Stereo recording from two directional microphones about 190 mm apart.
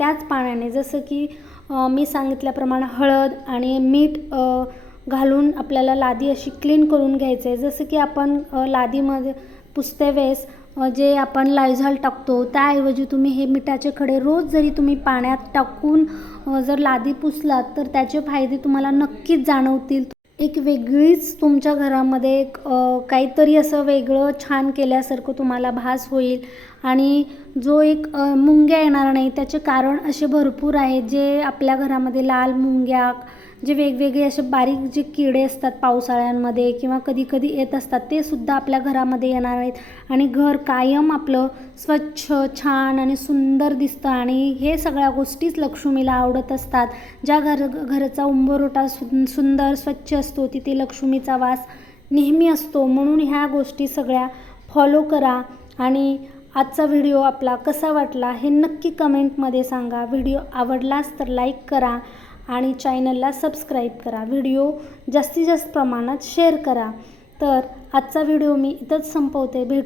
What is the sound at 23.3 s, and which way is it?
A woman's voice, 5° left (ahead or behind).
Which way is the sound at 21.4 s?
Centre (ahead or behind).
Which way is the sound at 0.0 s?
10° left (ahead or behind).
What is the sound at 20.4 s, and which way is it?
A woman's voice, 20° left (ahead or behind).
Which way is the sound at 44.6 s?
Centre (ahead or behind).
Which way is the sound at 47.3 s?
Centre (ahead or behind).